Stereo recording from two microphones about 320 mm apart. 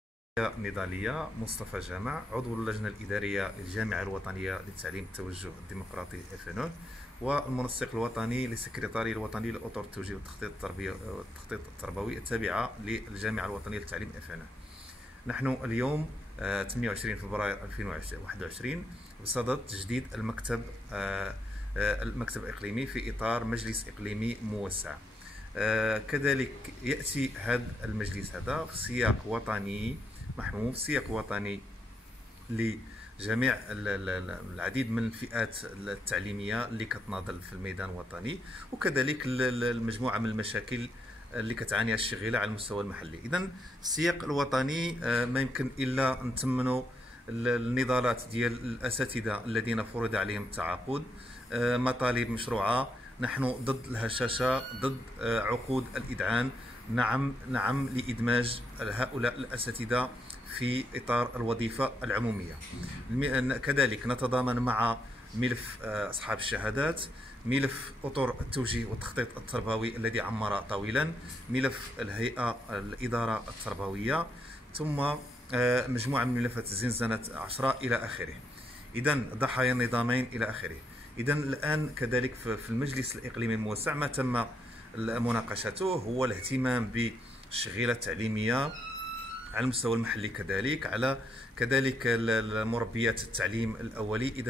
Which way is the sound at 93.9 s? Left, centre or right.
Centre.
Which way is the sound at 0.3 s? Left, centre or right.
Centre.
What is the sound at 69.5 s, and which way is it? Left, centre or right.
A man's voice, centre.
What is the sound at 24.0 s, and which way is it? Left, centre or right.
Speech, centre.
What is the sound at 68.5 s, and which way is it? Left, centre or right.
Speech, centre.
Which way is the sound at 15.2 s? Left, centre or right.
Centre.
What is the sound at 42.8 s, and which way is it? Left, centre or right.
Speech, centre.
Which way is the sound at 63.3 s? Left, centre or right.
Centre.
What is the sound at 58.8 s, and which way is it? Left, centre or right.
A man's voice, centre.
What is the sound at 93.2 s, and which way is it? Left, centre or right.
Speech, centre.